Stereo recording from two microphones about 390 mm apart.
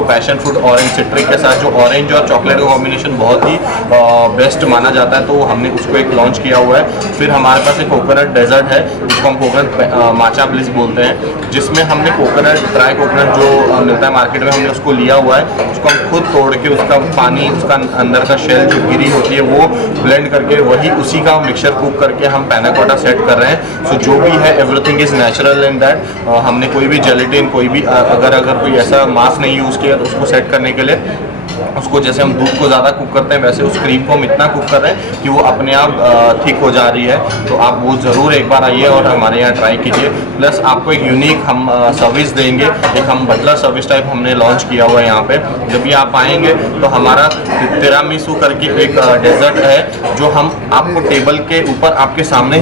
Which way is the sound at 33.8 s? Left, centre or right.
Centre.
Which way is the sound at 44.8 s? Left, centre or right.
Centre.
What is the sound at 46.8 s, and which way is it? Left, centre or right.
A man's voice, centre.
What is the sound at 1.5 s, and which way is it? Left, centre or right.
A man's voice, centre.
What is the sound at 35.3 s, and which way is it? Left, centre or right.
A man's voice, centre.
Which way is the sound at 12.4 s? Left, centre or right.
Centre.